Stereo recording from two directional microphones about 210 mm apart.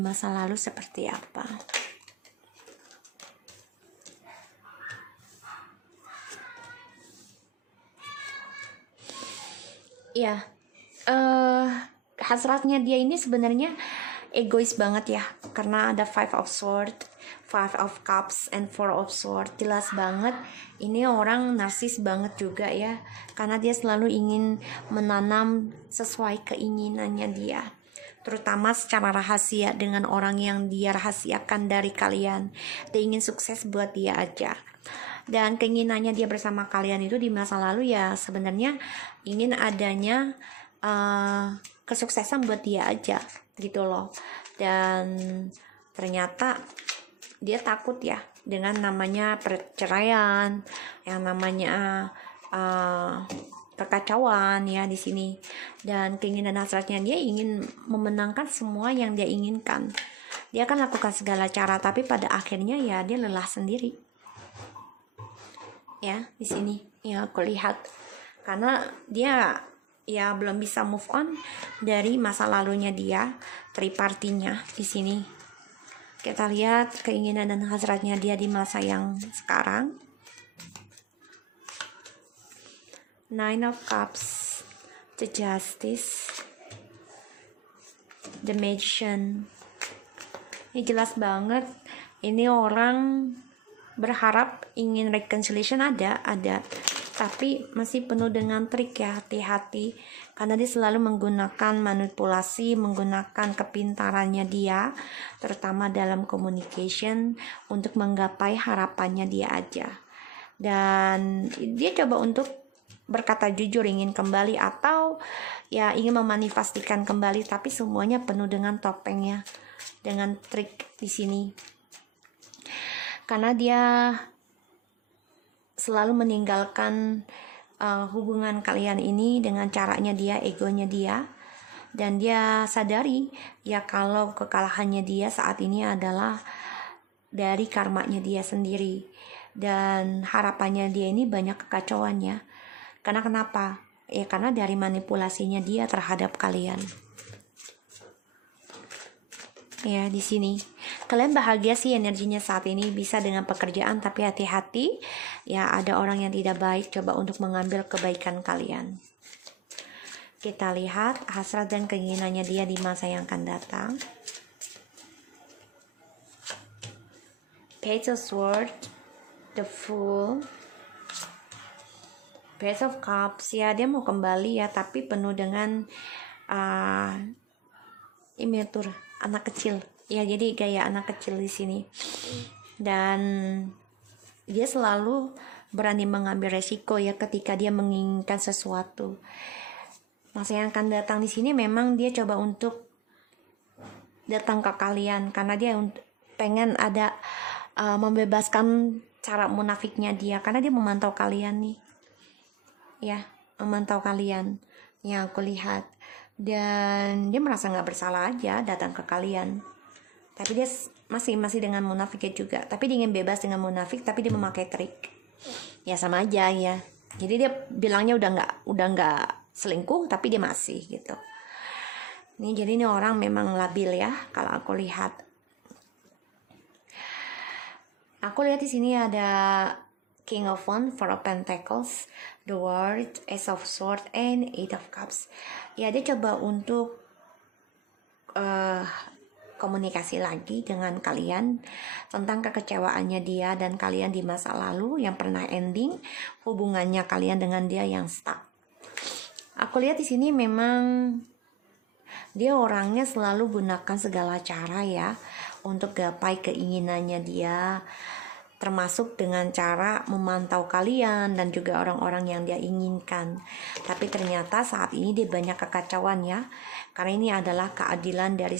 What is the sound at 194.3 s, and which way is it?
A woman's voice, 50° right (ahead or behind).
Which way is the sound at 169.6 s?
50° right (ahead or behind).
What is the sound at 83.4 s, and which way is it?
Speech, 55° right (ahead or behind).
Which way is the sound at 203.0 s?
45° right (ahead or behind).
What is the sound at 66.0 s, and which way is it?
Speech, 55° right (ahead or behind).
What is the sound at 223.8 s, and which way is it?
A woman's voice, 50° right (ahead or behind).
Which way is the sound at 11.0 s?
50° right (ahead or behind).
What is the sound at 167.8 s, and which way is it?
Speech, 55° right (ahead or behind).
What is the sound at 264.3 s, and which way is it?
A woman's voice, 50° right (ahead or behind).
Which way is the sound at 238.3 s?
45° right (ahead or behind).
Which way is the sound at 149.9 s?
55° right (ahead or behind).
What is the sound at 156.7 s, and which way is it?
Speech, 50° right (ahead or behind).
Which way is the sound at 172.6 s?
50° right (ahead or behind).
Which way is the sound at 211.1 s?
50° right (ahead or behind).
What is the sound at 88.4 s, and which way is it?
A woman's voice, 55° right (ahead or behind).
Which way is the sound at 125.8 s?
50° right (ahead or behind).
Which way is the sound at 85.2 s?
55° right (ahead or behind).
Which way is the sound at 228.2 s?
45° right (ahead or behind).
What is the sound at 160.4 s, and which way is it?
Speech, 50° right (ahead or behind).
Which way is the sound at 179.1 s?
50° right (ahead or behind).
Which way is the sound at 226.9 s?
45° right (ahead or behind).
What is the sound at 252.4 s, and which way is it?
A woman's voice, 50° right (ahead or behind).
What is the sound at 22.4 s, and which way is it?
A woman's voice, 50° right (ahead or behind).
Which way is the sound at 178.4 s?
50° right (ahead or behind).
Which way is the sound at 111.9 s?
55° right (ahead or behind).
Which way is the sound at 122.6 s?
50° right (ahead or behind).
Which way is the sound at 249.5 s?
50° right (ahead or behind).